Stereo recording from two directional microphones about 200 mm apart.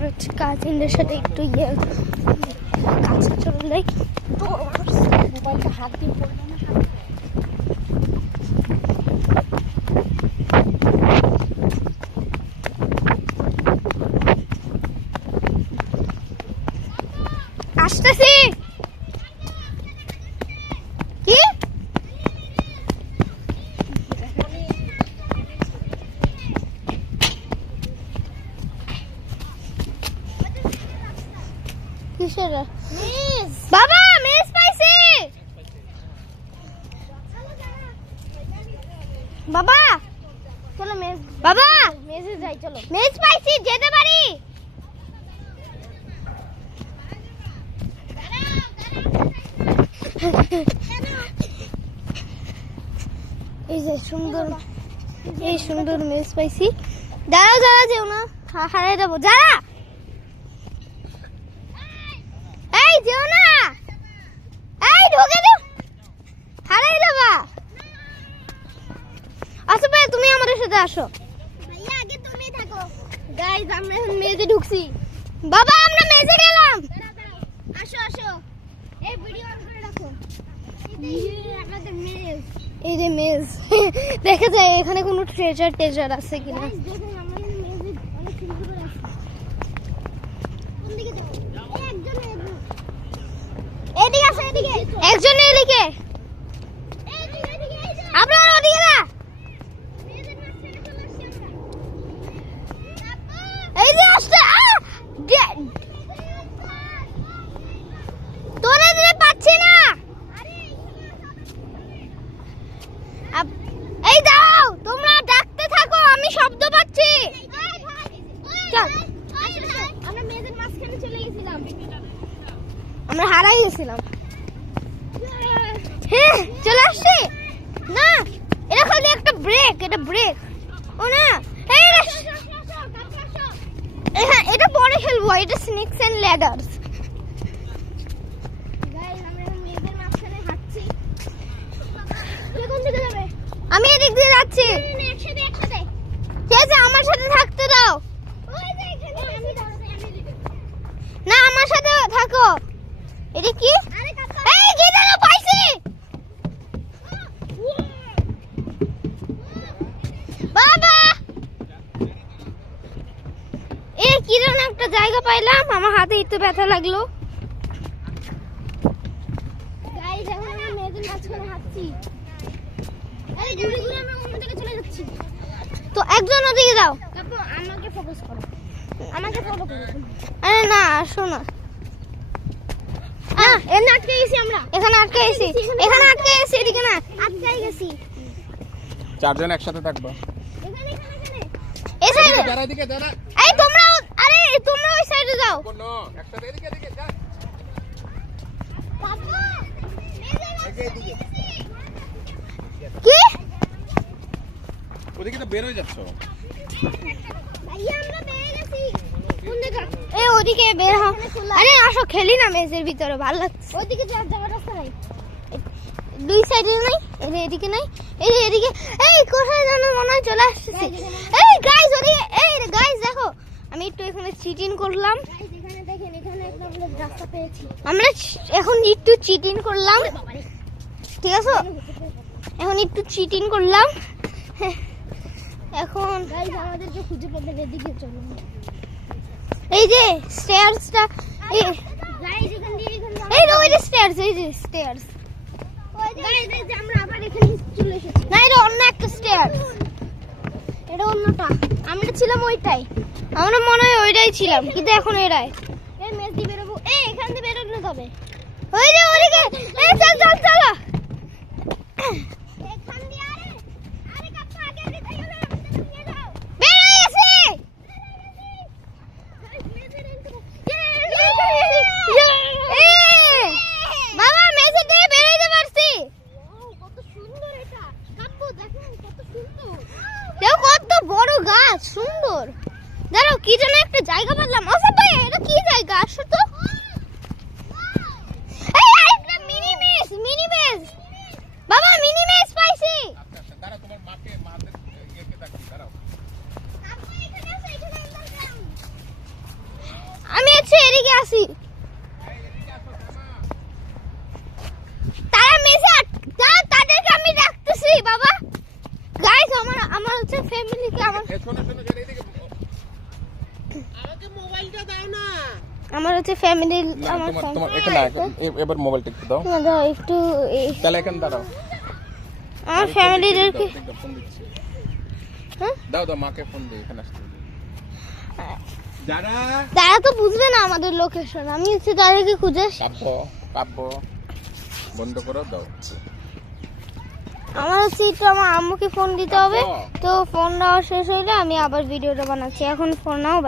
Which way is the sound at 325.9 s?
50° right (ahead or behind).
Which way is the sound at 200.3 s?
5° right (ahead or behind).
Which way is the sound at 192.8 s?
45° left (ahead or behind).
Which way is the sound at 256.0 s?
10° left (ahead or behind).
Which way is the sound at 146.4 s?
15° right (ahead or behind).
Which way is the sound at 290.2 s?
25° left (ahead or behind).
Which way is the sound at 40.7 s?
10° right (ahead or behind).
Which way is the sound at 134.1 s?
5° right (ahead or behind).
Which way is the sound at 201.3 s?
50° left (ahead or behind).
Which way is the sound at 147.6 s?
5° left (ahead or behind).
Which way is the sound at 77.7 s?
60° right (ahead or behind).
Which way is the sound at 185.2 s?
5° left (ahead or behind).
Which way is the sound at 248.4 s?
20° right (ahead or behind).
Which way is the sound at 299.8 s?
Centre (ahead or behind).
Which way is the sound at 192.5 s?
25° left (ahead or behind).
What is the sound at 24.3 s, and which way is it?
Run, 20° left (ahead or behind).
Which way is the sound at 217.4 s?
Centre (ahead or behind).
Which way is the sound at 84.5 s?
15° right (ahead or behind).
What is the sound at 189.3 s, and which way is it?
Speech, 5° right (ahead or behind).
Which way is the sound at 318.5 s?
10° right (ahead or behind).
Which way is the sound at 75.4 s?
Centre (ahead or behind).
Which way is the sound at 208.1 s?
60° left (ahead or behind).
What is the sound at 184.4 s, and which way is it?
Speech, 25° right (ahead or behind).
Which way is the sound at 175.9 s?
Centre (ahead or behind).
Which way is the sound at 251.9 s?
Centre (ahead or behind).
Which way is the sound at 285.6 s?
Centre (ahead or behind).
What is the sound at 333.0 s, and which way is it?
A man's voice, 35° right (ahead or behind).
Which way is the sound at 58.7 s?
5° left (ahead or behind).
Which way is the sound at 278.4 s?
45° right (ahead or behind).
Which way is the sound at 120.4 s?
35° right (ahead or behind).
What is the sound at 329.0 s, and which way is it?
Speech, 60° right (ahead or behind).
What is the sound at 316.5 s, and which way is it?
Speech, 10° right (ahead or behind).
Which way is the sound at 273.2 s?
15° left (ahead or behind).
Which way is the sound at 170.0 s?
15° left (ahead or behind).